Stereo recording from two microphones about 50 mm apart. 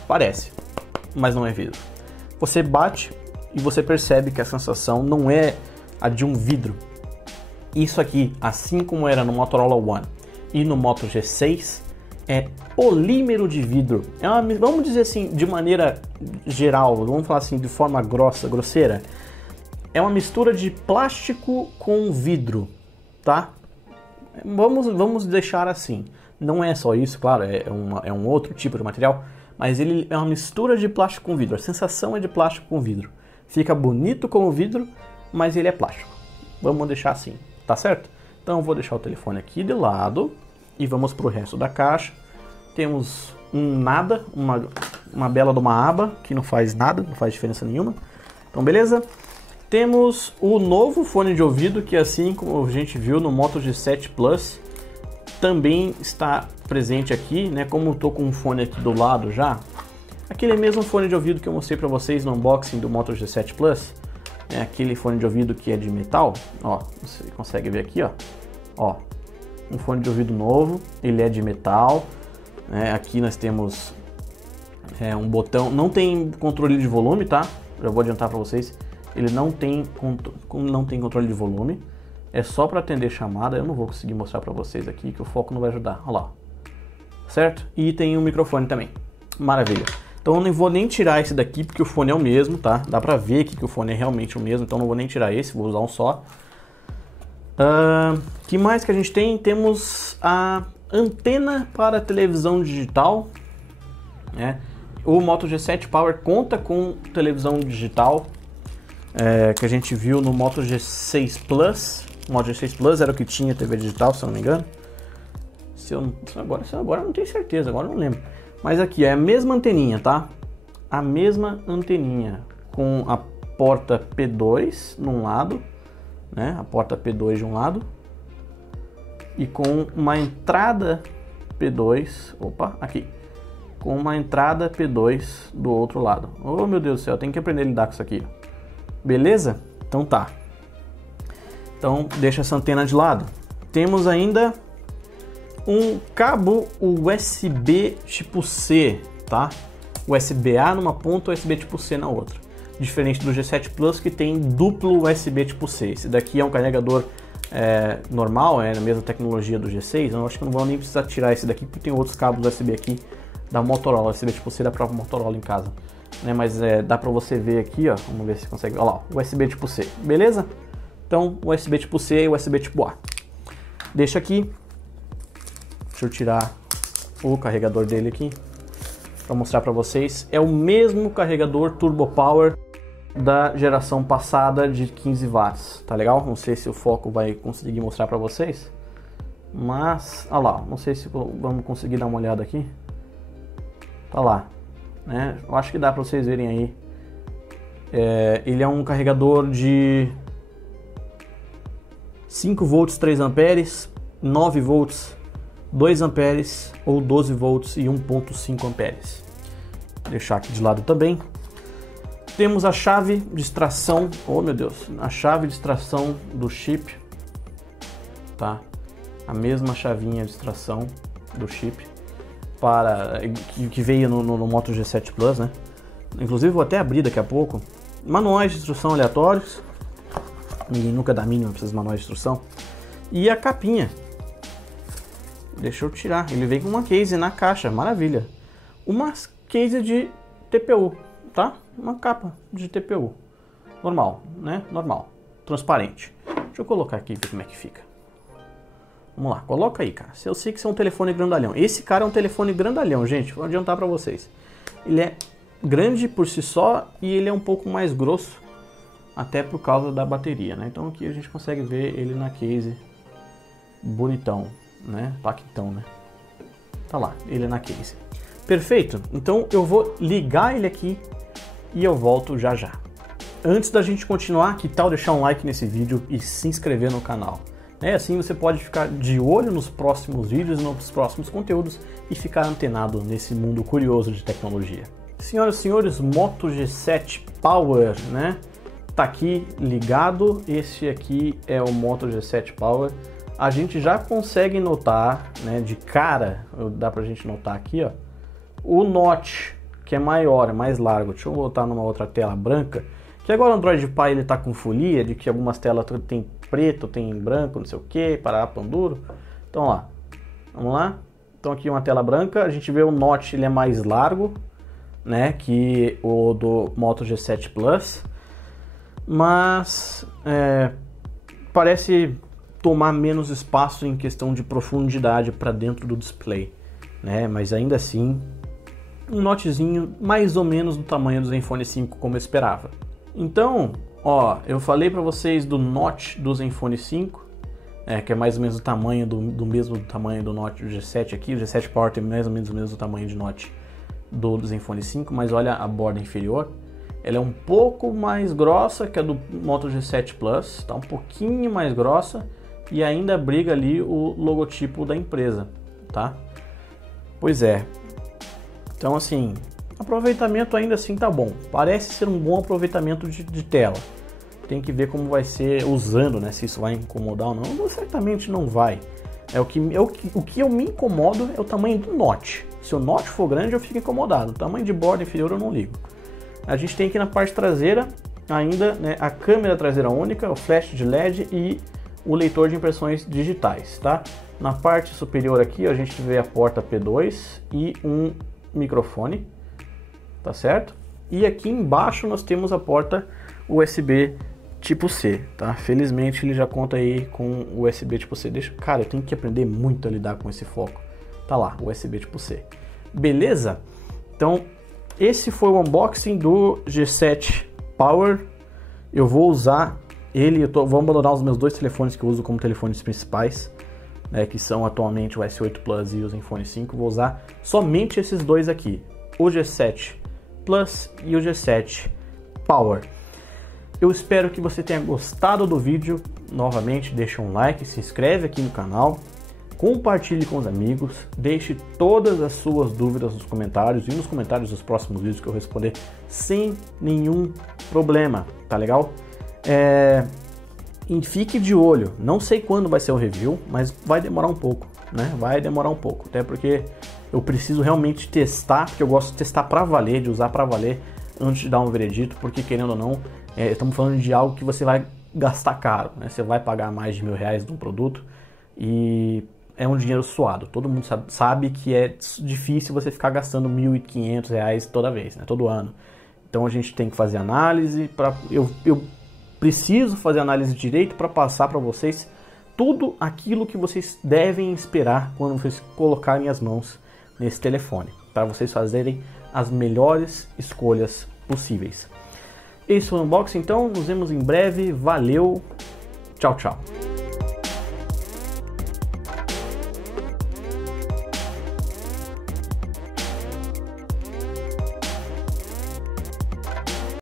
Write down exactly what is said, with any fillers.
Parece, mas não é vidro. Você bate e você percebe que a sensação não é a de um vidro. Isso aqui, assim como era no Motorola One e no Moto G seis, é polímero de vidro. É uma, vamos dizer assim, de maneira geral, vamos falar assim, de forma grossa, grosseira, é uma mistura de plástico com vidro, tá? Vamos, vamos deixar assim. Não é só isso, claro, é, uma, é um outro tipo de material, mas ele é uma mistura de plástico com vidro. A sensação é de plástico com vidro. Fica bonito como vidro, mas ele é plástico. Vamos deixar assim, tá certo? Então eu vou deixar o telefone aqui de lado e vamos para o resto da caixa. Temos um nada, uma, uma bela de uma aba que não faz nada, não faz diferença nenhuma. Então beleza? Temos o novo fone de ouvido que, assim como a gente viu no Moto G sete Plus, também está presente aqui, né? Como eu tô com um fone aqui do lado já, aquele mesmo fone de ouvido que eu mostrei para vocês no unboxing do Moto G sete Plus, é aquele fone de ouvido que é de metal, ó, você consegue ver aqui, ó, ó, um fone de ouvido novo, ele é de metal, né? Aqui nós temos é, um botão, não tem controle de volume, tá? Já vou adiantar para vocês, ele não tem, não tem controle de volume, é só para atender chamada. Eu não vou conseguir mostrar para vocês aqui que o foco não vai ajudar, olha lá, certo? E tem um microfone também, maravilha. Então eu não vou nem tirar esse daqui porque o fone é o mesmo, tá? Dá pra ver aqui que o fone é realmente o mesmo, então não vou nem tirar esse, vou usar um só. Uh, que mais que a gente tem? Temos a antena para televisão digital, né? O Moto G sete Power conta com televisão digital, é, que a gente viu no Moto G seis Plus. O Moto G seis Plus era o que tinha T V digital, se eu não me engano. Se eu, agora, se agora eu não tenho certeza, agora eu não lembro. Mas aqui é a mesma anteninha, tá? A mesma anteninha com a porta P dois num lado, né? A porta P dois de um lado e com uma entrada P dois, opa, aqui, com uma entrada P dois do outro lado. Oh, meu Deus do céu, tem que aprender a lidar com isso aqui. Beleza? Então tá. Então deixa essa antena de lado. Temos ainda um cabo U S B tipo C, tá? U S B A numa ponta, U S B tipo C na outra. Diferente do G sete Plus, que tem duplo U S B tipo C. Esse daqui é um carregador é, normal, é na mesma tecnologia do G seis. Eu acho que não vou nem precisar tirar esse daqui, porque tem outros cabos U S B aqui da Motorola, U S B tipo C da própria Motorola em casa, né? Mas é, dá pra você ver aqui, ó. Vamos ver se consegue. Olha lá, ó, U S B tipo C, beleza? Então, U S B tipo C e U S B tipo A. Deixa aqui. Deixa eu tirar o carregador dele aqui para mostrar para vocês. É o mesmo carregador Turbo Power da geração passada de quinze watts, tá legal? Não sei se o foco vai conseguir mostrar para vocês, mas olha lá, não sei se vamos conseguir dar uma olhada aqui. Tá lá, né? Eu acho que dá para vocês verem aí. É, ele é um carregador de cinco volts, três amperes, nove volts, dois amperes ou doze volts e um ponto cinco amperes. Vou deixar aqui de lado também. Temos a chave de extração, oh meu Deus, a chave de extração do chip, tá? A mesma chavinha de extração do chip para que, que veio no, no, no Moto G sete Plus, né? Inclusive vou até abrir daqui a pouco. Manuais de instrução aleatórios. Ninguém nunca dá mínima para esses manuais de instrução. E a capinha. Deixa eu tirar. Ele vem com uma case na caixa, maravilha. Uma case de T P U, tá? Uma capa de T P U. Normal, né? Normal. Transparente. Deixa eu colocar aqui e ver como é que fica. Vamos lá, coloca aí, cara. Eu sei que isso é um telefone grandalhão. Esse cara é um telefone grandalhão, gente. Vou adiantar pra vocês. Ele é grande por si só e ele é um pouco mais grosso, até por causa da bateria, né? Então aqui a gente consegue ver ele na case bonitão, né? Paquitão, né? Tá lá, ele é na case. Perfeito? Então eu vou ligar ele aqui e eu volto já já. Antes da gente continuar, que tal deixar um like nesse vídeo e se inscrever no canal? É, assim você pode ficar de olho nos próximos vídeos, nos próximos conteúdos e ficar antenado nesse mundo curioso de tecnologia. Senhoras e senhores, Moto G sete Power, né? Tá aqui ligado, esse aqui é o Moto G sete Power. A gente já consegue notar, né, de cara, dá pra gente notar aqui, ó, o notch, que é maior, é mais largo. Deixa eu voltar numa outra tela branca, que agora o Android Pie ele tá com folia, de que algumas telas tem preto, tem branco, não sei o que, para panduro. Então lá, vamos lá. Então aqui uma tela branca, a gente vê o notch, ele é mais largo, né, que o do Moto G sete Plus, mas é, parece tomar menos espaço em questão de profundidade para dentro do display, né, mas ainda assim um notchzinho mais ou menos do tamanho do Zenfone cinco como eu esperava. Então, ó, eu falei para vocês do notch do Zenfone cinco, é, que é mais ou menos o tamanho do, do mesmo tamanho do notch do G sete aqui. O G sete Power tem mais ou menos o mesmo tamanho de notch do, do Zenfone cinco, mas olha a borda inferior. Ela é um pouco mais grossa que a do Moto G sete Plus, tá um pouquinho mais grossa e ainda abriga ali o logotipo da empresa, tá? Pois é. Então assim, aproveitamento ainda assim tá bom. Parece ser um bom aproveitamento de, de tela. Tem que ver como vai ser usando, né? Se isso vai incomodar ou não. Não, certamente não vai. É o que, é o que, o que eu me incomodo é o tamanho do notch. Se o notch for grande, eu fico incomodado. O tamanho de borda inferior eu não ligo. A gente tem aqui na parte traseira ainda, né, a câmera traseira única, o flash de L E D e o leitor de impressões digitais, tá? Na parte superior aqui, ó, a gente vê a porta P dois e um microfone, tá certo? E aqui embaixo nós temos a porta U S B tipo C, tá? Felizmente ele já conta aí com o U S B tipo C. Deixa, cara, eu tenho que aprender muito a lidar com esse foco. Tá lá, U S B tipo C. Beleza? Então, esse foi o unboxing do G sete Power. Eu vou usar ele, eu tô, vou abandonar os meus dois telefones que eu uso como telefones principais, né, que são atualmente o S oito Plus e o Zenfone cinco. Vou usar somente esses dois aqui, o G sete Plus e o G sete Power. Eu espero que você tenha gostado do vídeo. Novamente, deixa um like, se inscreve aqui no canal, compartilhe com os amigos, deixe todas as suas dúvidas nos comentários e nos comentários dos próximos vídeos que eu responder sem nenhum problema, tá legal? É... E fique de olho, não sei quando vai ser o review, mas vai demorar um pouco, né? Vai demorar um pouco, até porque eu preciso realmente testar, porque eu gosto de testar pra valer, de usar pra valer antes de dar um veredito, porque querendo ou não, é, estamos falando de algo que você vai gastar caro, né? Você vai pagar mais de mil reais num produto e é um dinheiro suado. Todo mundo sabe, sabe que é difícil você ficar gastando mil e quinhentos reais toda vez, né? Todo ano. Então a gente tem que fazer análise, pra, eu, eu preciso fazer análise direito para passar para vocês tudo aquilo que vocês devem esperar quando vocês colocarem as mãos nesse telefone, para vocês fazerem as melhores escolhas possíveis. Esse foi o unboxing, então nos vemos em breve. Valeu, tchau, tchau.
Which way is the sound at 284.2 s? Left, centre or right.
Centre.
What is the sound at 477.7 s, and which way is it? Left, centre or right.
Speech, centre.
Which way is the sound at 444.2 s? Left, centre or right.
Centre.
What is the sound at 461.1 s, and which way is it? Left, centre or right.
Speech, left.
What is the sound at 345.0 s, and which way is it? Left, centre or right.
Speech, centre.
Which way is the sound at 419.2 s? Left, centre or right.
Left.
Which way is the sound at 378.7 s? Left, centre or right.
Centre.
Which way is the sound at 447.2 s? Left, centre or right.
Left.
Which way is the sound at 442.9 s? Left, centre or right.
Centre.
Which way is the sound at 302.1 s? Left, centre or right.
Left.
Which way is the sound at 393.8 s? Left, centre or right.
Centre.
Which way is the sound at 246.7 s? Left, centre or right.
Centre.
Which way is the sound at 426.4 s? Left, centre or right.
Centre.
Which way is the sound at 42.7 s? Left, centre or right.
Centre.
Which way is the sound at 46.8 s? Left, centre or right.
Left.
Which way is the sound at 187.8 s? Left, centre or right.
Centre.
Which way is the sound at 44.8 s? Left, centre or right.
Right.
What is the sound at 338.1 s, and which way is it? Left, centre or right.
Speech, centre.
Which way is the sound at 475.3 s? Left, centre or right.
Left.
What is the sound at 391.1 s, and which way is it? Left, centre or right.
Speech, left.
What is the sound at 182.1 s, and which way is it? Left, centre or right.
Speech, centre.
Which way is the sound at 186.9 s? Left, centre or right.
Left.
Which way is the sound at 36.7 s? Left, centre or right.
Centre.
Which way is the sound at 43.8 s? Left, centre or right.
Centre.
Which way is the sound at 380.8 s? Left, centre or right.
Centre.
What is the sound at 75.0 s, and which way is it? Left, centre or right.
Speech, centre.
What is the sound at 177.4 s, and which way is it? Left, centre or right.
Speech, centre.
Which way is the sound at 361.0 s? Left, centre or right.
Centre.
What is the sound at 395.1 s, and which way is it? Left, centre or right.
Speech, centre.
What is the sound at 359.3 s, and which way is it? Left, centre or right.
Speech, centre.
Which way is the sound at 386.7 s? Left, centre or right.
Right.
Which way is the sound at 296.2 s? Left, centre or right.
Centre.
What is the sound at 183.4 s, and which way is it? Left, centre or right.
Speech, centre.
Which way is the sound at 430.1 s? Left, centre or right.
Centre.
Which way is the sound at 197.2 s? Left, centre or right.
Centre.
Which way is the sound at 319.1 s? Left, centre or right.
Centre.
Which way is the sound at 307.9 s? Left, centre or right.
Centre.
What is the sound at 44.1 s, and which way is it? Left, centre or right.
Speech, centre.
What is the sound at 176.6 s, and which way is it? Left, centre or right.
Music, centre.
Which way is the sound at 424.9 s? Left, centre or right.
Left.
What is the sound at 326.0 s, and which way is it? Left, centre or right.
Speech, left.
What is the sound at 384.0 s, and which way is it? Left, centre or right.
Speech, centre.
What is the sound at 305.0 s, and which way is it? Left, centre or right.
Speech, centre.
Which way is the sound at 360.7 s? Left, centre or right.
Left.